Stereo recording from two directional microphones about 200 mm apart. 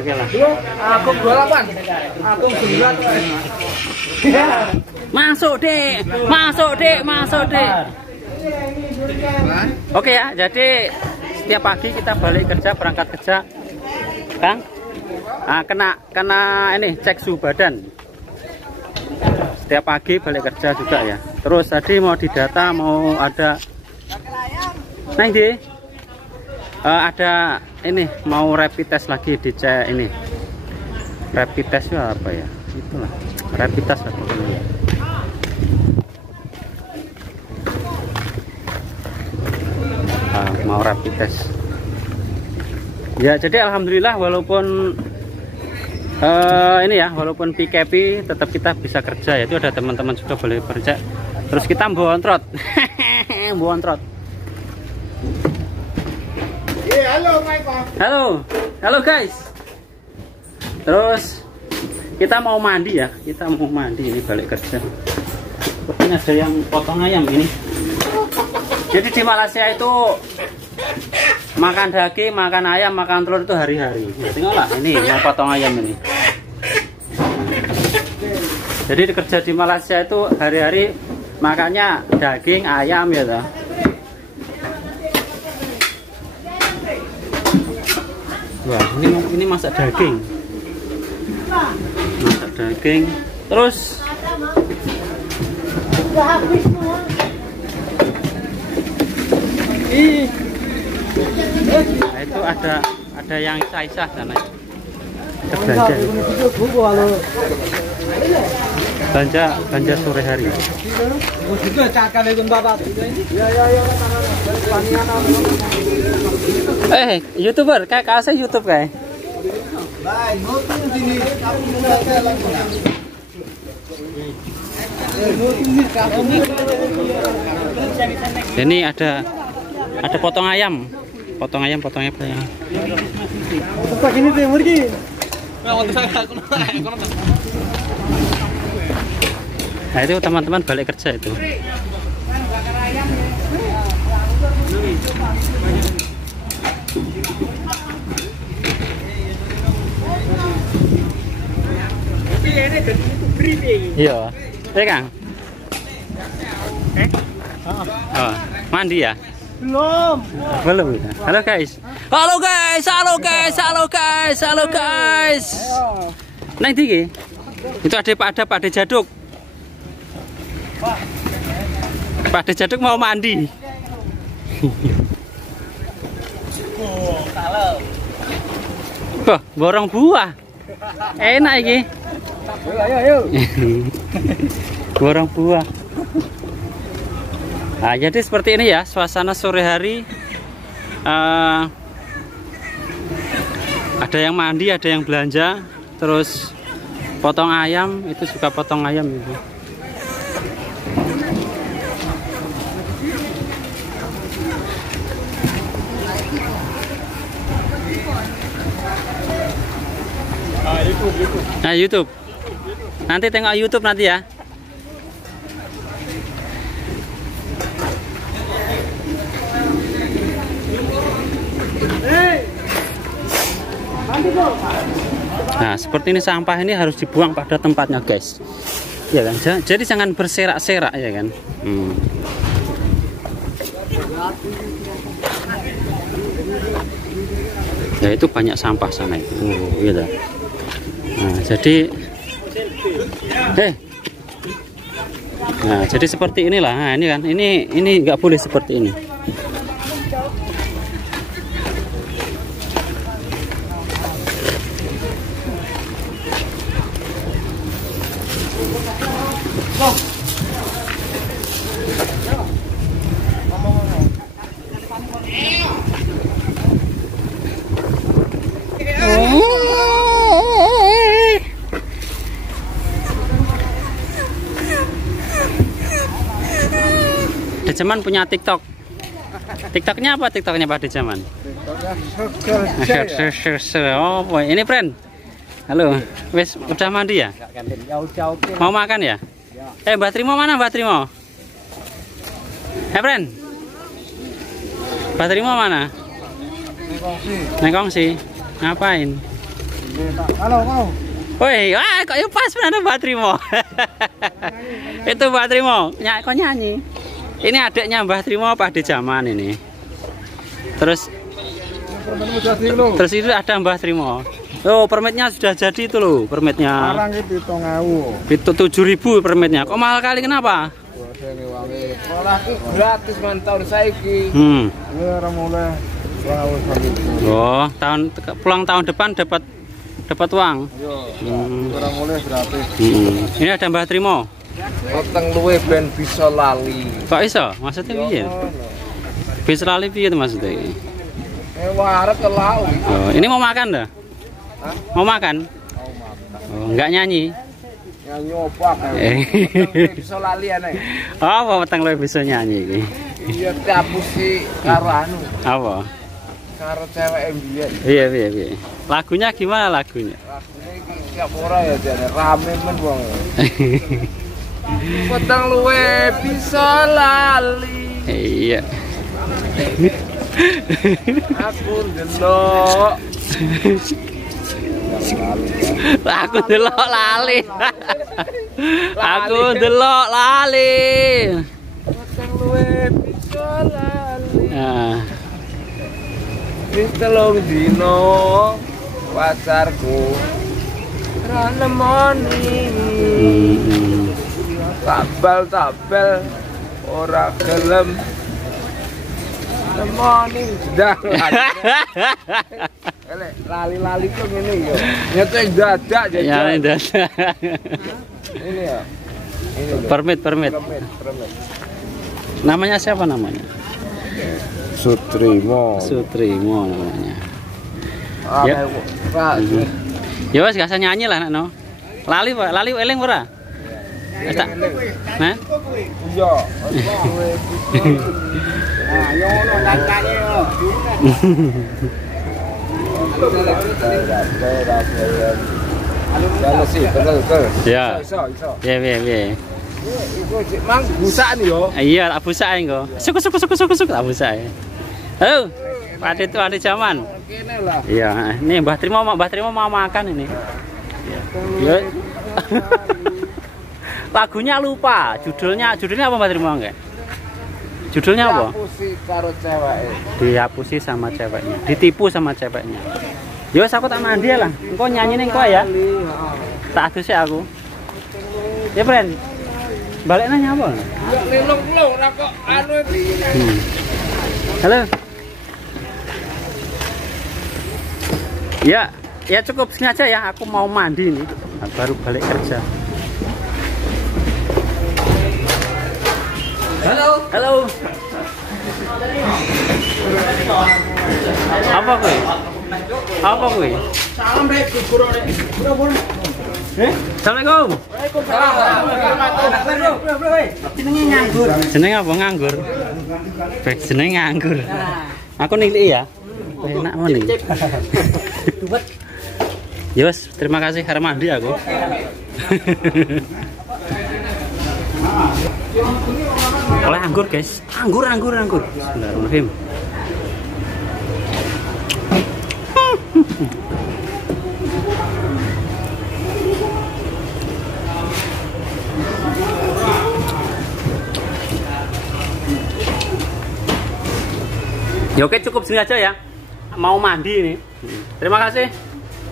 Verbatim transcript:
Aku dua puluh delapan. Aku sembilan. Masuk, Dek. Masuk, Dek. Masuk, Dek. Oke ya, jadi setiap pagi kita balik kerja, berangkat kerja, Kang. Nah, kena kena ini cek suhu badan. Setiap pagi balik kerja juga ya. Terus tadi mau didata, mau ada nah ini uh, ada ini mau rapid test lagi, dicek ini rapid test ya apa ya, itulah rapid test apa ya. Uh, mau rapid test ya. Jadi alhamdulillah walaupun uh, ini ya, walaupun P K P tetap kita bisa kerja ya. Itu ada teman-teman juga boleh kerja. Terus kita bontrot bontrot. Halo, halo, halo guys. Terus kita mau mandi ya, kita mau mandi ini balik kerja. Sepertinya ada yang potong ayam ini. Jadi di Malaysia itu makan daging, makan ayam, makan telur itu hari-hari. Ya, tengoklah ini mau potong ayam ini. Jadi kerja di Malaysia itu hari-hari makannya daging, ayam ya toh. Wah, ini ini masak daging. Masak daging. Terus Ih. Nah, itu ada ada yang isah-isah sana. Belanja. Belanja belanja sore hari. Eh, YouTuber kayak kasih YouTube kayak. Ini ada ada potong ayam, potong ayam, potong ayam. Nah itu teman-teman balik kerja itu. Iya, eh Kang. Eh? Oh, mandi ya? Belum. Belum. Halo guys. Halo guys, halo guys, halo guys, halo guys. Neng tinggi. Itu ada pada Pak De Jaduk. Pak De Jaduk mau mandi. Oh, borong buah. Enak iki. Ayo ayo. Borong buah. Nah, jadi seperti ini ya suasana sore hari. Uh, ada yang mandi, ada yang belanja, terus potong ayam, itu juga potong ayam itu. Nah YouTube, nanti tengok YouTube nanti ya. Nah seperti ini sampah ini harus dibuang pada tempatnya guys, ya kan. Jadi jangan berserak-serak ya kan. Hmm. Ya itu banyak sampah sana itu. Oh, gitu. Nah jadi, eh, nah jadi seperti inilah. Nah, ini kan, ini ini nggak boleh seperti ini. Dejaman punya TikTok. TikToknya apa? TikToknya Pak Dejaman? TikToknya. Oh, ini friend. Halo, wes udah mandi ya? Mau makan ya? Eh, Mbak Trimo mana Mbak Trimo? Eh, Pren? Mbak Trimo mana? Nengkongsi. Ngapain? Halo, halo. Woi, ah, kok ya pas benar Mbak Trimo. Itu Mbak Trimo, ny kok nyanyi. Ini adiknya Mbak Trimo Pak Jaman ini. Terus Terus itu ada Mbah Trimo. Oh, permitnya sudah jadi itu loh, permitnya. Sekarang itu itu tujuh ribu permitnya. Kok mahal kali kenapa? Sekolah gratis mantau saiki. Hmm. Oh, tahun pulang tahun depan dapat dapat uang. Hmm. Hmm. Ini ada Mbah Trimo. Oteng luwe ben bisa lali. Kok iso? Maksudnya piye? Bisa lali piye maksudnya? Oh, ini mau makan dah? Hah? Mau makan? Mau makan. Oh, enggak nyanyi? Nyanyi apa kan? Bisa lali aneh. Oh, petang lo bisa nyanyi ini. Iya, dihapus si karo anu. Apa? Karo cewek dia. Iya, iya, iya. Lagunya gimana lagunya? Lagunya iki siap ora ya jane rame men wong. Petang luwe bisa lali. Iya. Aku delok aku delok lali aku delok lali nah wis telung dino pacarku ra nemoni tabel tabel ora gelem nemoni dah lali-lali kok ngene yo nyetek dadak jajan ya dadak ini ya ini permit permit namanya siapa namanya Sutrimo Sutrimo namanya ya ya wes gak usah nyanyi lah no lali Pak lali eling ora tak nah iya ayo ono nangkane yo ya, ya, ya, ya. Mang busak nih yo. Iya, busak engko. Suku, suku, suku, suku, suku, busak. Halo, Pak itu Pak Jaman. Iya, ini Mbah Trimo, Mbah Trimo mau makan ini. Ya. Lagunya lupa, judulnya, judulnya apa Mbah Trimo enggak? Judulnya apa? Dihapusi karo cewek. Dihapusi sama ceweknya, ditipu sama ceweknya. Yo, aku tak mandi lah. Engkau nyanyi neng kau ya. Tak adus ya aku. Ya, Pren. Balik nanya apa? Ya, lelong pulau, kok anu iki. Halo. Ya, ya cukup sini aja ya. Aku mau mandi nih. Nah, baru balik kerja. Halo, halo. Apa kuwi? Apa kuwi? Salam rek guru rek. Eh? Assalamualaikum. Waalaikumsalam. Jenenge nganggur. Jenenge apa nganggur? Baik, jenenge nganggur. Aku nilai ya. Enak mau nih. Yos, terima kasih karena mandi aku. Oleh anggur guys, anggur anggur anggur. Bismillahirrahmanirrahim. Ya oke, cukup sini aja ya. Mau mandi ini. Terima kasih.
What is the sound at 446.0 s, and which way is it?
Speech, centre (ahead or behind).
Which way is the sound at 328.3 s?
5° right (ahead or behind).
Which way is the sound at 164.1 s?
5° left (ahead or behind).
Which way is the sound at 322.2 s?
35° left (ahead or behind).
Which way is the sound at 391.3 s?
Centre (ahead or behind).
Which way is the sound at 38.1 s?
10° right (ahead or behind).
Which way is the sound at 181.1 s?
5° right (ahead or behind).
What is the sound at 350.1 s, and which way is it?
Speech, 5° left (ahead or behind).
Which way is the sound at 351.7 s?
10° right (ahead or behind).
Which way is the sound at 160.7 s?
15° right (ahead or behind).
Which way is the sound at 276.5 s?
45° right (ahead or behind).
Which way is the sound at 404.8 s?
Centre (ahead or behind).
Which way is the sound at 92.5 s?
5° left (ahead or behind).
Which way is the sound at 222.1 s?
55° right (ahead or behind).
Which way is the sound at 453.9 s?
10° left (ahead or behind).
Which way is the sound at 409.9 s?
Centre (ahead or behind).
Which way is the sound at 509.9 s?
15° right (ahead or behind).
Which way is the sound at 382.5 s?
Centre (ahead or behind).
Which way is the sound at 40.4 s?
10° left (ahead or behind).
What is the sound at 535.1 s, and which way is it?
Speech, 10° left (ahead or behind).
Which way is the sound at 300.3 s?
55° right (ahead or behind).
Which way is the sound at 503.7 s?
Centre (ahead or behind).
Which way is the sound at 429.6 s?
15° right (ahead or behind).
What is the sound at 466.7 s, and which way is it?
Speech, 5° left (ahead or behind).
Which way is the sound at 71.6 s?
10° left (ahead or behind).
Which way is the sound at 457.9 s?
5° left (ahead or behind).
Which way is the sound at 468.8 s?
10° left (ahead or behind).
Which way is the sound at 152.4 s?
60° right (ahead or behind).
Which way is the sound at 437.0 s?
Centre (ahead or behind).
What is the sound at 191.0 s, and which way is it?
Speech, centre (ahead or behind).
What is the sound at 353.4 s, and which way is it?
Speech, centre (ahead or behind).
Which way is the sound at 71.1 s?
25° left (ahead or behind).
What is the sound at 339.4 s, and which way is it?
Speech, centre (ahead or behind).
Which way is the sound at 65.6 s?
Centre (ahead or behind).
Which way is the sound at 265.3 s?
40° right (ahead or behind).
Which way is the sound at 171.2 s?
55° right (ahead or behind).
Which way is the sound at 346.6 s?
Centre (ahead or behind).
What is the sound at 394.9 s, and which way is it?
Speech, 5° left (ahead or behind).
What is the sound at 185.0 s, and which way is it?
Speech, 15° right (ahead or behind).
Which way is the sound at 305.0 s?
Centre (ahead or behind).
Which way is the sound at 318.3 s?
Centre (ahead or behind).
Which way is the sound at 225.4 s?
Centre (ahead or behind).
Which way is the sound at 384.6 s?
Centre (ahead or behind).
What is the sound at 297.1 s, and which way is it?
Speech, centre (ahead or behind).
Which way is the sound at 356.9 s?
5° left (ahead or behind).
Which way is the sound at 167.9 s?
Centre (ahead or behind).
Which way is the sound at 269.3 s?
20° right (ahead or behind).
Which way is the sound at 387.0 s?
5° left (ahead or behind).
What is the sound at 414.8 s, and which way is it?
Speech, 35° left (ahead or behind).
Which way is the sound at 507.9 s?
15° right (ahead or behind).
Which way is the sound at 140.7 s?
5° right (ahead or behind).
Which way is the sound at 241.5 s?
Centre (ahead or behind).